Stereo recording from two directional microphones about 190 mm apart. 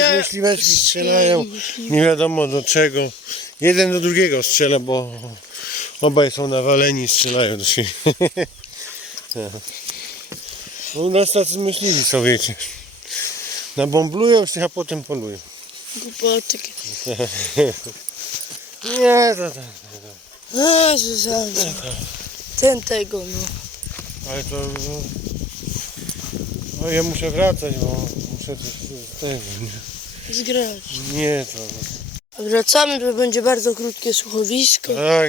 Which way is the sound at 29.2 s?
25° right (ahead or behind).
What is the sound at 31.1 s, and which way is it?
Speech, 10° right (ahead or behind).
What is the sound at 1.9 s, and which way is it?
Speech, 5° left (ahead or behind).